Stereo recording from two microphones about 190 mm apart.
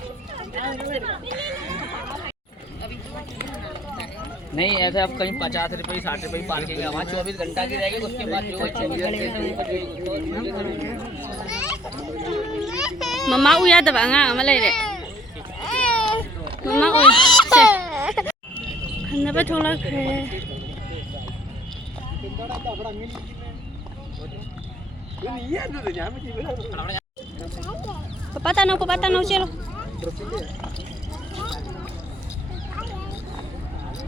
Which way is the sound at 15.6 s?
5° left (ahead or behind).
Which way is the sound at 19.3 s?
10° left (ahead or behind).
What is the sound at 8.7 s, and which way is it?
Speech, 35° left (ahead or behind).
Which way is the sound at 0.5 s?
40° right (ahead or behind).